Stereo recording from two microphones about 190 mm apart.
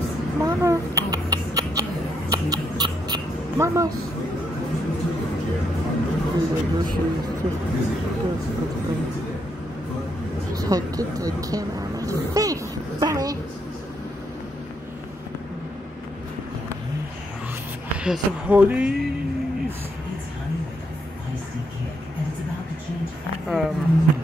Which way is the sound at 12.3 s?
20° right (ahead or behind).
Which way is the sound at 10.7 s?
20° right (ahead or behind).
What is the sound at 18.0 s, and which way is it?
Speech, 5° right (ahead or behind).